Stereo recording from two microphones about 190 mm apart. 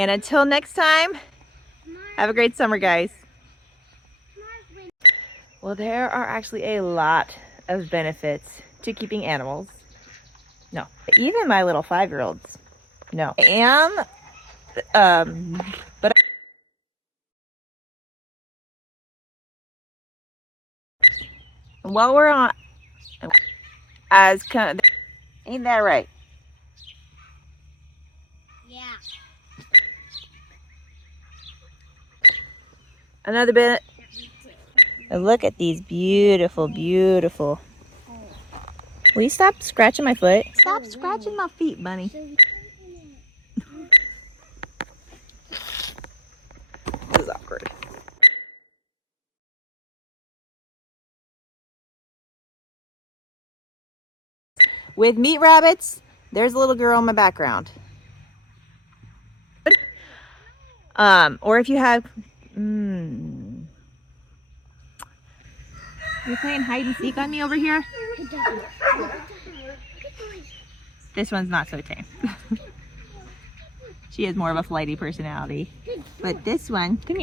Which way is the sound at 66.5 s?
Centre (ahead or behind).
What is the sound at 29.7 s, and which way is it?
Bird, 25° left (ahead or behind).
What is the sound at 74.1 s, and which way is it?
Speech, centre (ahead or behind).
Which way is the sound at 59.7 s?
Centre (ahead or behind).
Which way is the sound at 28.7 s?
25° left (ahead or behind).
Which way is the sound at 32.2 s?
25° left (ahead or behind).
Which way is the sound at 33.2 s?
10° right (ahead or behind).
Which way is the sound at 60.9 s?
5° left (ahead or behind).